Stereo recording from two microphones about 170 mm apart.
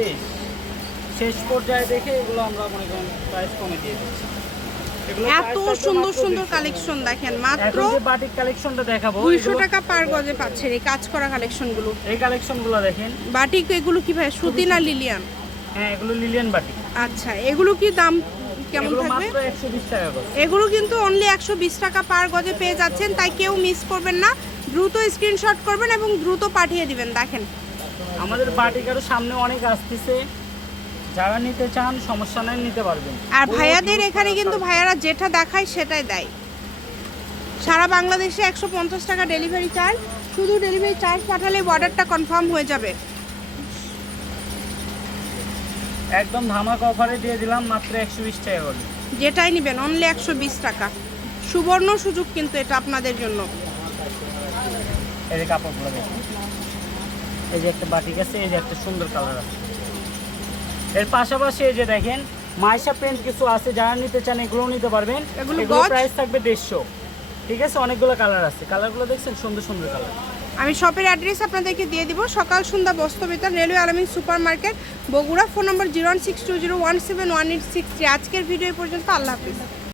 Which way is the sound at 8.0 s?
20° left (ahead or behind).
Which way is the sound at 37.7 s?
Centre (ahead or behind).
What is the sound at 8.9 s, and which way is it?
Speech, 5° left (ahead or behind).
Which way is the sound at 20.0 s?
5° right (ahead or behind).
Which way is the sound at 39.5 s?
15° left (ahead or behind).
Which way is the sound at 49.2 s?
5° right (ahead or behind).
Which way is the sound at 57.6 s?
25° left (ahead or behind).